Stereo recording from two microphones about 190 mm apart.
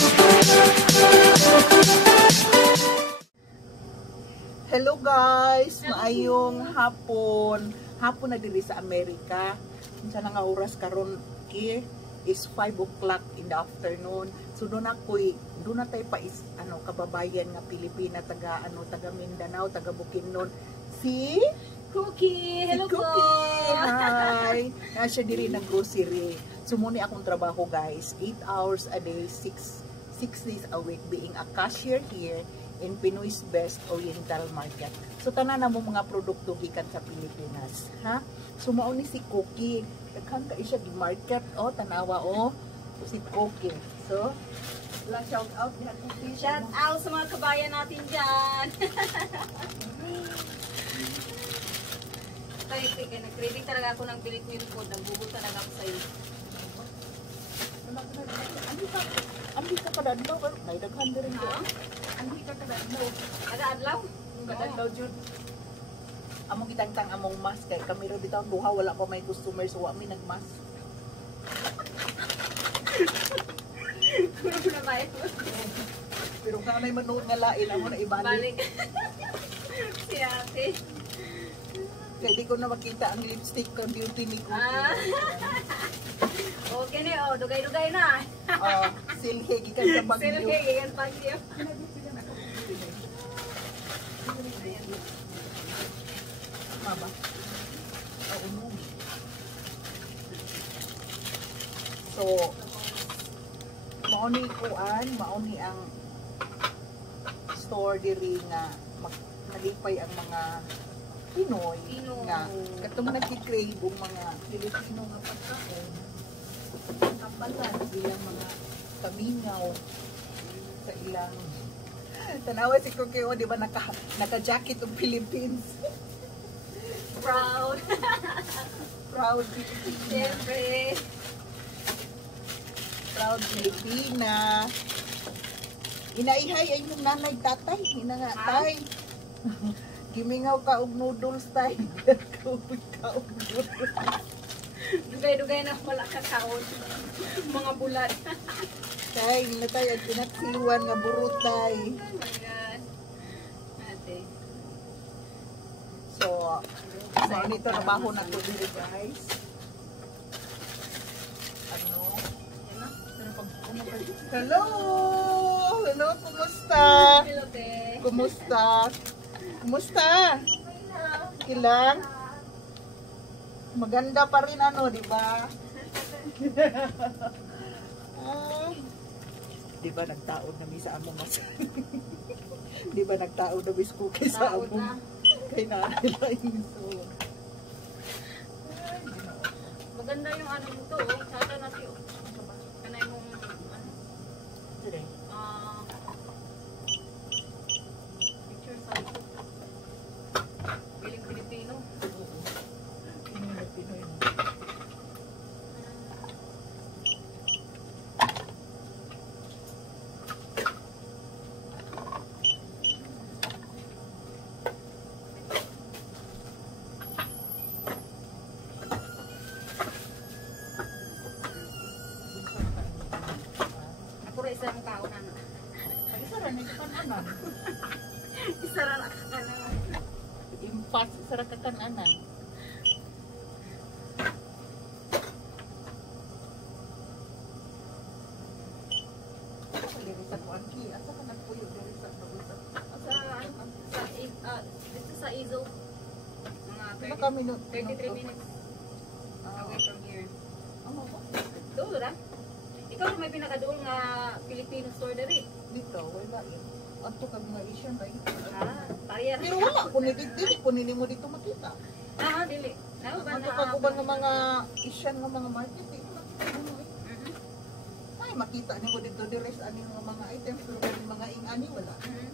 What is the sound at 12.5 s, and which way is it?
Speech, 20° left (ahead or behind).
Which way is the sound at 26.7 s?
20° left (ahead or behind).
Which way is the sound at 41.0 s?
20° left (ahead or behind).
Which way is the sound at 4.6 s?
15° left (ahead or behind).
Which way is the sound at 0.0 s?
Centre (ahead or behind).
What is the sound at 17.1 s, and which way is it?
Speech, 15° left (ahead or behind).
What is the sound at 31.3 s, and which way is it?
Speech, 15° left (ahead or behind).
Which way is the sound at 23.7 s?
15° left (ahead or behind).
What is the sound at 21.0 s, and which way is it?
Speech, 20° left (ahead or behind).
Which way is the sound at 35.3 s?
20° left (ahead or behind).